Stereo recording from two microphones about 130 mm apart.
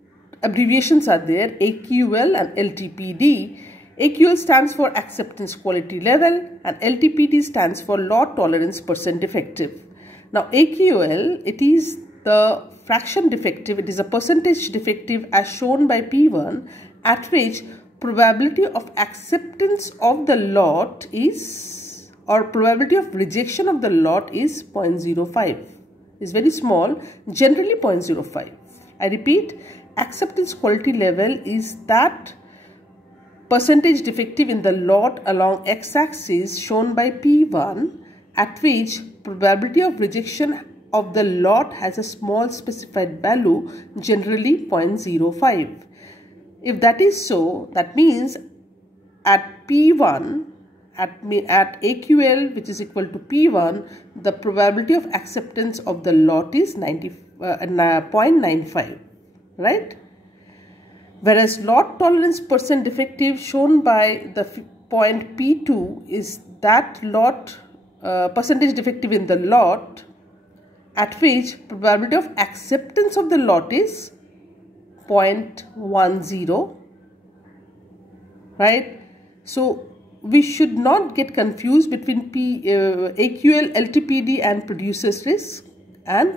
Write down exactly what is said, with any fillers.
abbreviations are there, A Q L and L T P D. A Q L stands for acceptance quality level and L T P D stands for lot tolerance percent defective. Now A Q L, it is the fraction defective, it is a percentage defective as shown by P one, at which probability of acceptance of the lot is, or probability of rejection of the lot is zero point zero five. Is very small, generally zero point zero five. I repeat, acceptance quality level is that percentage defective in the lot along x-axis shown by P one, at which probability of rejection of the lot has a small specified value, generally zero point zero five. If that is so, that means at P one, at, at A Q L which is equal to P one, the probability of acceptance of the lot is zero point nine five, right? Whereas lot tolerance percent defective shown by the point P two is that lot uh, percentage defective in the lot at which probability of acceptance of the lot is zero point one zero, right? So we should not get confused between P, uh, A Q L, L T P D and producer's risk and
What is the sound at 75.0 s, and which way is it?
A woman's voice, 25° left (ahead or behind).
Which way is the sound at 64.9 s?
25° left (ahead or behind).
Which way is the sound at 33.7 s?
15° left (ahead or behind).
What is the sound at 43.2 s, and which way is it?
A woman's voice, 25° left (ahead or behind).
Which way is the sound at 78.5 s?
20° left (ahead or behind).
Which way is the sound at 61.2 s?
20° left (ahead or behind).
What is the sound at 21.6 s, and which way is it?
A woman's voice, 20° left (ahead or behind).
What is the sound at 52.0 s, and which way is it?
A woman's voice, 25° left (ahead or behind).